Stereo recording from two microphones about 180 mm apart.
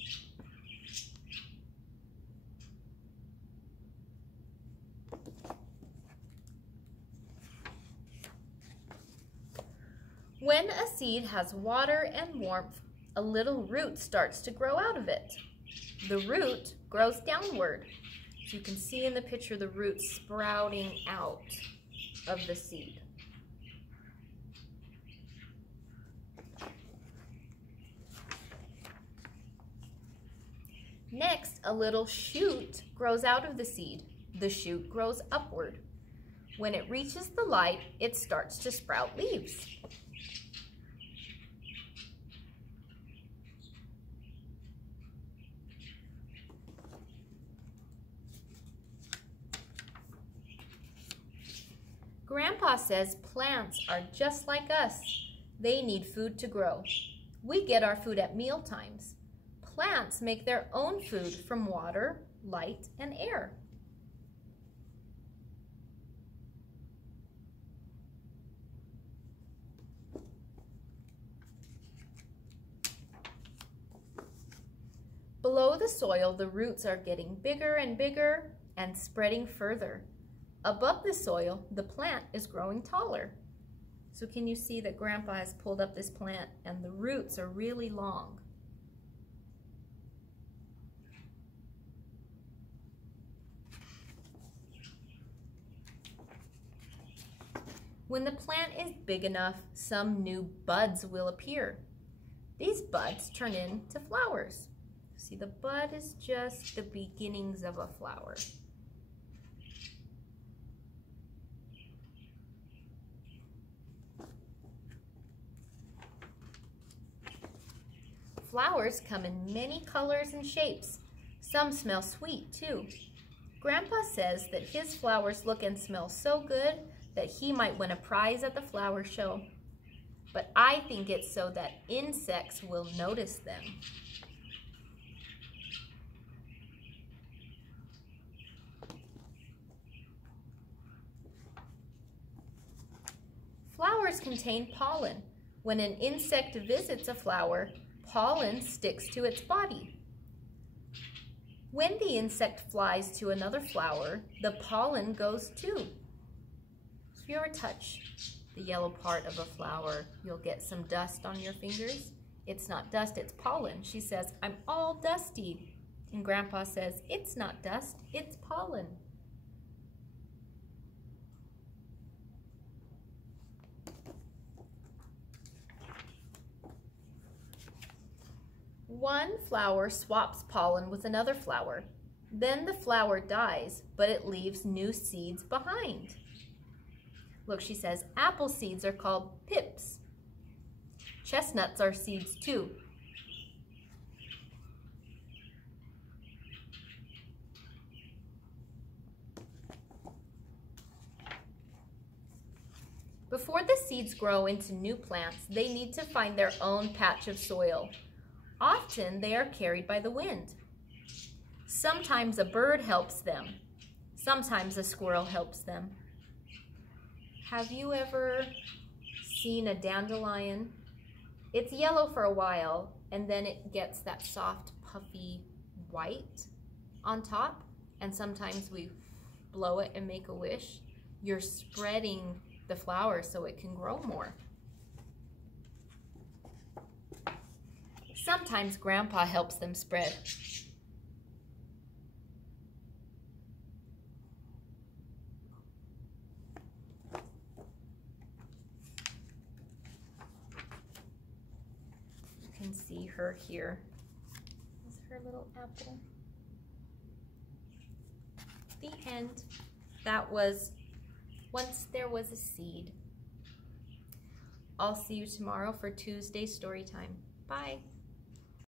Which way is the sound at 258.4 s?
Centre (ahead or behind).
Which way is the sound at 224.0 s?
5° right (ahead or behind).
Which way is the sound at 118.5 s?
10° right (ahead or behind).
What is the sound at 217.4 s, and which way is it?
A woman's voice, 10° right (ahead or behind).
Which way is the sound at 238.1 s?
10° right (ahead or behind).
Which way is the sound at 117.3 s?
10° right (ahead or behind).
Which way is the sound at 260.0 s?
5° right (ahead or behind).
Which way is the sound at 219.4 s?
10° right (ahead or behind).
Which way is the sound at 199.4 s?
10° right (ahead or behind).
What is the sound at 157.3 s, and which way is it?
Speech, 10° right (ahead or behind).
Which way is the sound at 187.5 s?
10° right (ahead or behind).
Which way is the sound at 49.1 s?
10° right (ahead or behind).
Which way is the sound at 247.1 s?
Centre (ahead or behind).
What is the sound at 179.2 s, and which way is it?
A woman's voice, 10° right (ahead or behind).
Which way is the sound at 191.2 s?
10° right (ahead or behind).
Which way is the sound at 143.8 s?
10° right (ahead or behind).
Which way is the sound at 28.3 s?
10° right (ahead or behind).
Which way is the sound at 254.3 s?
10° right (ahead or behind).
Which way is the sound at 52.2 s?
10° right (ahead or behind).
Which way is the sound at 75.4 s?
10° right (ahead or behind).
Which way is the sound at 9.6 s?
5° left (ahead or behind).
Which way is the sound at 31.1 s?
10° right (ahead or behind).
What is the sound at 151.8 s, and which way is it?
A woman's voice, 10° right (ahead or behind).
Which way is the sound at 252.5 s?
5° right (ahead or behind).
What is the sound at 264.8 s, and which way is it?
A woman's voice, 10° right (ahead or behind).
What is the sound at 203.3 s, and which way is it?
A woman's voice, 10° right (ahead or behind).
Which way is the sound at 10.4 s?
10° right (ahead or behind).